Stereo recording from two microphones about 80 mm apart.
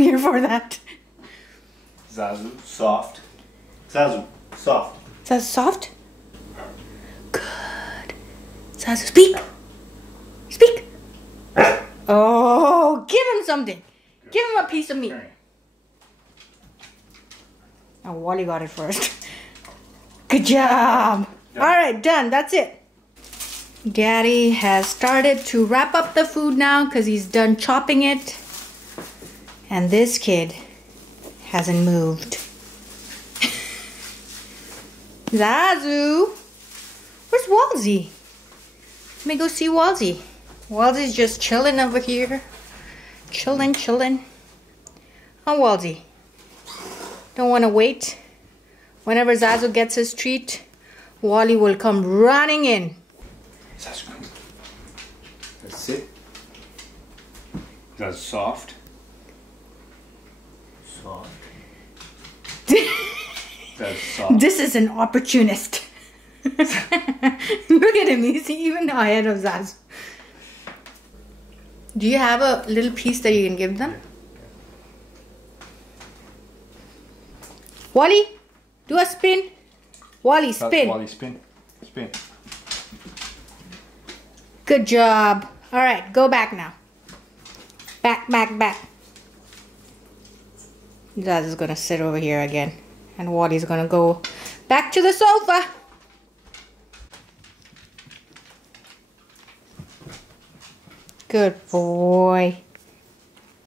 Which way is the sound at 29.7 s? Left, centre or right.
Centre.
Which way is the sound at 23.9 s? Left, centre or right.
Centre.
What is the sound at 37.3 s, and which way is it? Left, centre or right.
Speech, centre.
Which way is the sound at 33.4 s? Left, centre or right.
Centre.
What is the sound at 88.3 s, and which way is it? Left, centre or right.
A woman's voice, centre.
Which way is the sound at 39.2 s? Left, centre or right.
Centre.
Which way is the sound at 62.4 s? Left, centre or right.
Centre.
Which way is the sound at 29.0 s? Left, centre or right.
Left.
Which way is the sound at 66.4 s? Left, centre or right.
Centre.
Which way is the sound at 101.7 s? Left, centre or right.
Centre.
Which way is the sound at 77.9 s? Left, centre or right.
Centre.